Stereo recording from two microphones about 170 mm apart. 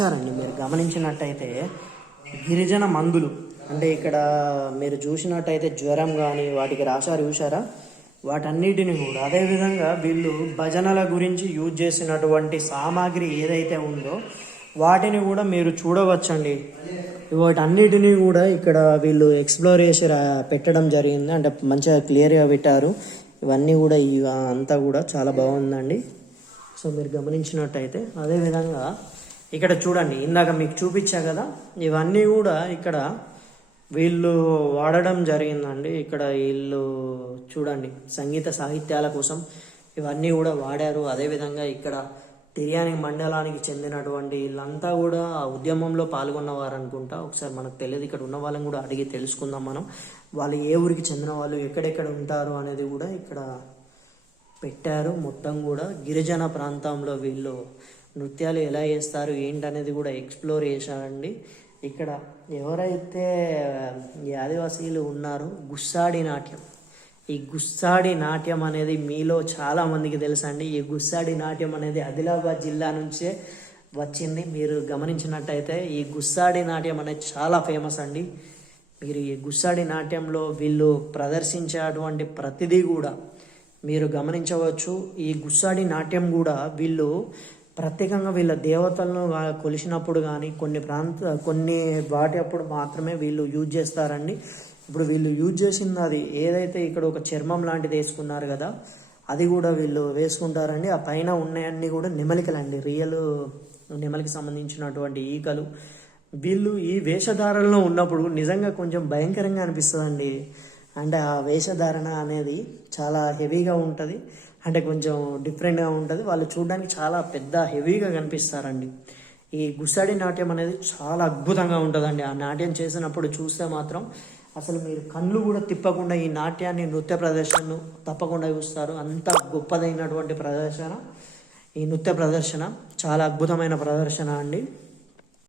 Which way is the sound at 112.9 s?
20° left (ahead or behind).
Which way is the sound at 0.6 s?
10° right (ahead or behind).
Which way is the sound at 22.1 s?
90° left.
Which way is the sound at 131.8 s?
5° left (ahead or behind).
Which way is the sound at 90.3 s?
10° left (ahead or behind).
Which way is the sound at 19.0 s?
15° left (ahead or behind).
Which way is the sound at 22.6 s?
90° left.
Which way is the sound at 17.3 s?
25° right (ahead or behind).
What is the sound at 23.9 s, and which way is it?
Speech, 25° left (ahead or behind).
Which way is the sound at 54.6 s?
10° left (ahead or behind).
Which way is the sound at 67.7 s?
10° left (ahead or behind).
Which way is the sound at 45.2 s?
10° left (ahead or behind).